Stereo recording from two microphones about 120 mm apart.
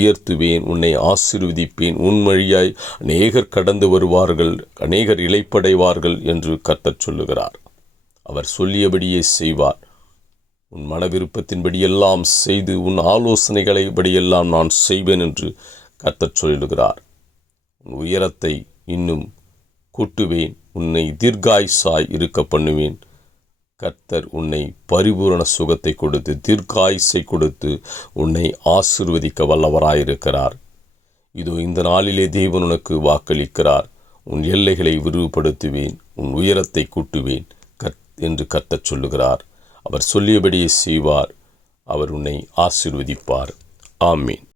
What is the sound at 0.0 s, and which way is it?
Speech, 20° left (ahead or behind).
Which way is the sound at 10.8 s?
20° left (ahead or behind).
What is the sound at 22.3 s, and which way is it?
Speech, 20° left (ahead or behind).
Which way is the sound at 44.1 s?
Centre (ahead or behind).